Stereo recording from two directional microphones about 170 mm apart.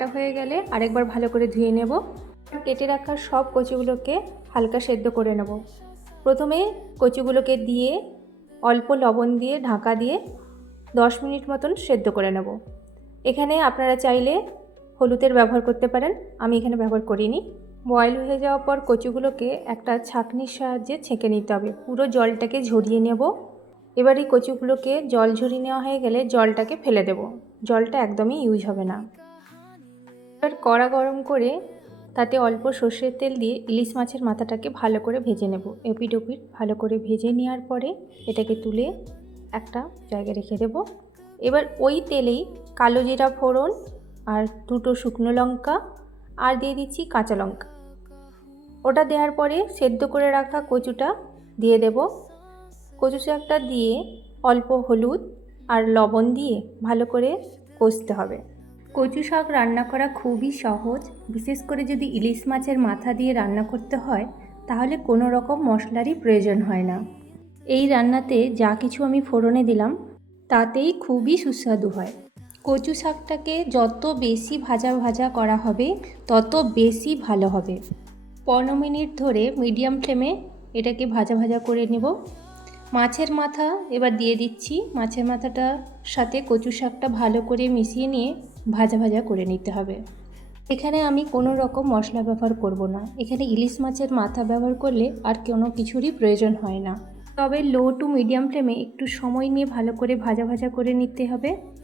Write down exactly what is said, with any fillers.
হয়ে গেলে আরেকবার ভালো করে ধুয়ে নেব। কেটে রাখা সব কচুগুলোকে হালকা সেদ্ধ করে নেব। প্রথমে কচুগুলোকে দিয়ে অল্প লবণ দিয়ে ঢাকা দিয়ে দশ মিনিট মতন সেদ্ধ করে নেব। এখানে আপনারা চাইলে হলুদের ব্যবহার করতে পারেন, আমি এখানে ব্যবহার করিনি। বয়েল হয়ে যাওয়ার পর কচুগুলোকে একটা ছাঁকনির সাহায্যে ছেঁকে নিতে হবে, পুরো জলটাকে ঝরিয়ে নেব। এবার এই কচুগুলোকে জল ঝরিয়ে নেওয়া হয়ে গেলে জলটাকে ফেলে দেব, জলটা একদমই ইউজ হবে না। এবার কড়া গরম করে তাতে অল্প সর্ষের তেল দিয়ে ইলিশ মাছের মাথাটাকে ভালো করে ভেজে নেব। এপিট ওপিট ভালো করে ভেজে নেওয়ার পরে এটাকে তুলে একটা জায়গায় রেখে দেব। এবার ওই তেলেই কালো জিরা ফোড়ন আর দুটো শুকনো লঙ্কা আর দিয়ে দিচ্ছি কাঁচা লঙ্কা। ওটা দেওয়ার পরে সেদ্ধ করে রাখা কচুটা দিয়ে দেব। কচু শাকটা দিয়ে অল্প হলুদ আর লবণ দিয়ে ভালো করে কষতে হবে। কচু শাক রান্না করা খুবই সহজ, বিশেষ করে যদি ইলিশ মাছের মাথা দিয়ে রান্না করতে হয় তাহলে কোনো রকম মশলারই প্রয়োজন হয় না। এই রান্নাতে যা কিছু আমি ফোড়নে দিলাম তাতেই খুবই সুস্বাদু হয়। কচু শাকটাকে যত বেশি ভাজা ভাজা করা হবে তত বেশি ভালো হবে। পনেরো মিনিট ধরে মিডিয়াম ফ্লেমে এটাকে ভাজা ভাজা করে নেব। মাছের মাথা এবার দিয়ে দিচ্ছি। মাছের মাথাটার সাথে কচু শাকটা ভালো করে মিশিয়ে নিয়ে ভাজা ভাজা করে নিতে হবে। এখানে আমি কোনো রকম মশলা ব্যবহার করব না, এখানে ইলিশ মাছের মাথা ব্যবহার করলে আর কোনো কিছুরই প্রয়োজন হয় না। তবে লো টু মিডিয়াম ফ্লেমে একটু সময় নিয়ে ভালো করে ভাজা ভাজা করে নিতে হবে।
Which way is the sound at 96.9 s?
5° right (ahead or behind).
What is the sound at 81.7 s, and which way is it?
A woman's voice, 25° right (ahead or behind).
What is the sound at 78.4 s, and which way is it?
A woman's voice, 35° right (ahead or behind).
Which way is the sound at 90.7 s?
25° right (ahead or behind).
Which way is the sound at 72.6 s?
20° right (ahead or behind).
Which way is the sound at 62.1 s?
15° right (ahead or behind).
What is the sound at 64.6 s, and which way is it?
A woman's voice, 15° right (ahead or behind).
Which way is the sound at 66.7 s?
Centre (ahead or behind).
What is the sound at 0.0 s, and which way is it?
A woman's voice, 15° right (ahead or behind).